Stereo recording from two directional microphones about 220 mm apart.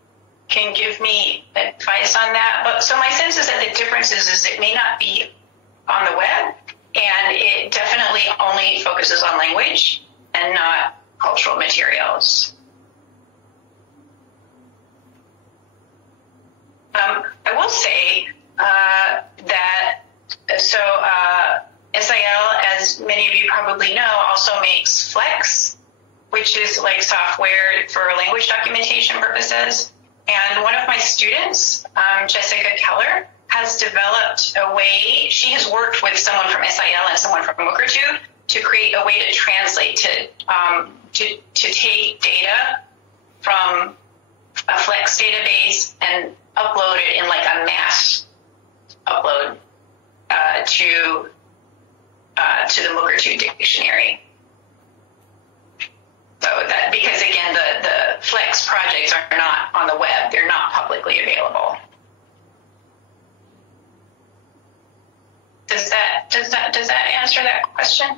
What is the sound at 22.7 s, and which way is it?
A woman's voice, 45° left (ahead or behind).